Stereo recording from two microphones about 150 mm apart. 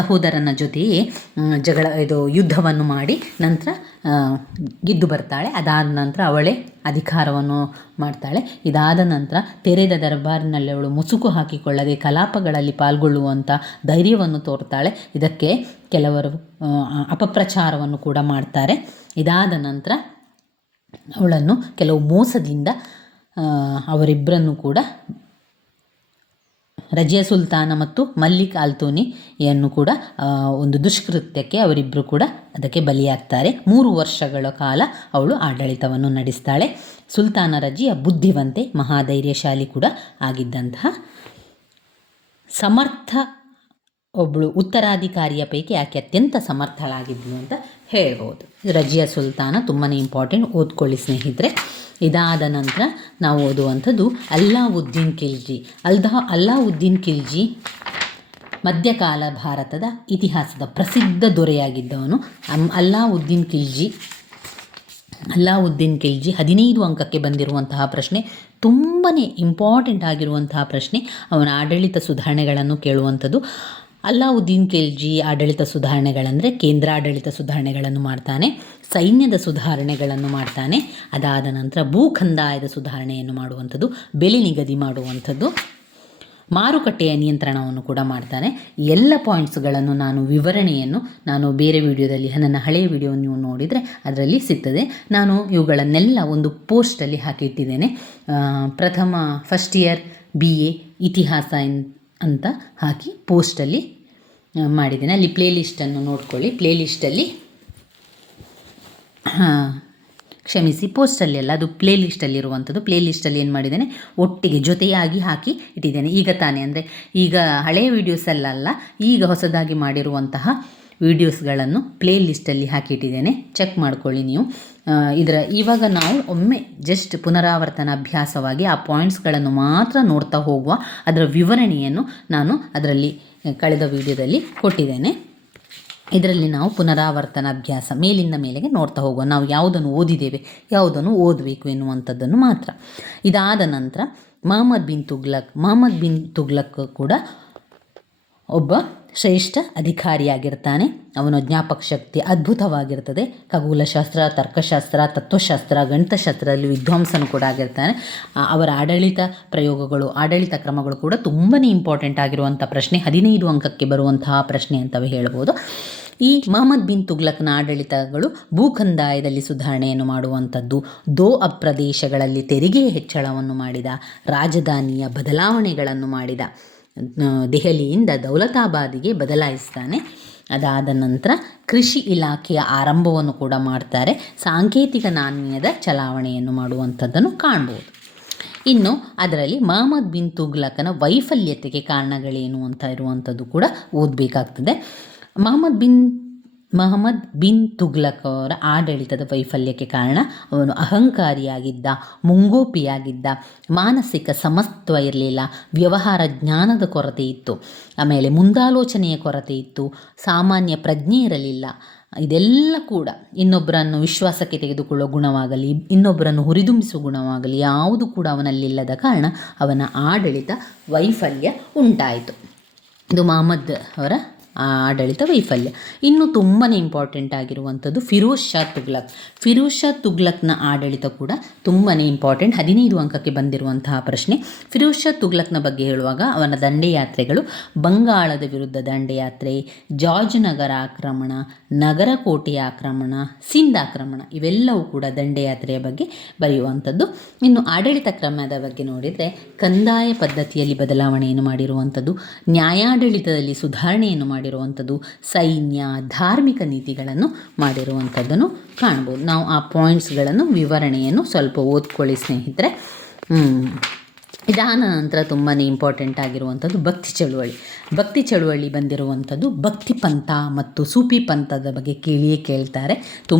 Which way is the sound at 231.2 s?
20° left (ahead or behind).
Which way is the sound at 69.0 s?
30° left (ahead or behind).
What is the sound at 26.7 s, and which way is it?
Speech, 35° left (ahead or behind).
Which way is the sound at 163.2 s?
20° left (ahead or behind).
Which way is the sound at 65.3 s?
35° left (ahead or behind).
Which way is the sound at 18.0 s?
50° left (ahead or behind).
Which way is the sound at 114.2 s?
15° left (ahead or behind).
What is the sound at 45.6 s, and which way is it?
A woman's voice, 40° left (ahead or behind).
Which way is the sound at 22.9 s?
25° left (ahead or behind).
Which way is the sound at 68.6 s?
15° left (ahead or behind).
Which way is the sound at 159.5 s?
35° left (ahead or behind).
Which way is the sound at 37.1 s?
35° left (ahead or behind).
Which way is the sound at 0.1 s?
20° left (ahead or behind).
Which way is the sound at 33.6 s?
25° left (ahead or behind).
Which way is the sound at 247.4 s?
30° left (ahead or behind).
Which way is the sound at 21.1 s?
25° left (ahead or behind).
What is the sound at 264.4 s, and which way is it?
A woman's voice, 25° left (ahead or behind).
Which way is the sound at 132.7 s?
25° left (ahead or behind).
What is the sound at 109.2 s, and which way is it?
Speech, 20° left (ahead or behind).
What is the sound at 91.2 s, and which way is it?
Speech, 25° left (ahead or behind).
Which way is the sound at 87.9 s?
30° left (ahead or behind).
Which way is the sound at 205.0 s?
30° left (ahead or behind).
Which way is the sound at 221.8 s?
35° left (ahead or behind).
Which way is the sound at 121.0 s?
10° left (ahead or behind).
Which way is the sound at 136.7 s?
25° left (ahead or behind).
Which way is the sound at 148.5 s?
35° left (ahead or behind).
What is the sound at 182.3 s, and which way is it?
A woman's voice, 30° left (ahead or behind).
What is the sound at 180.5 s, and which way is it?
A woman's voice, 50° left (ahead or behind).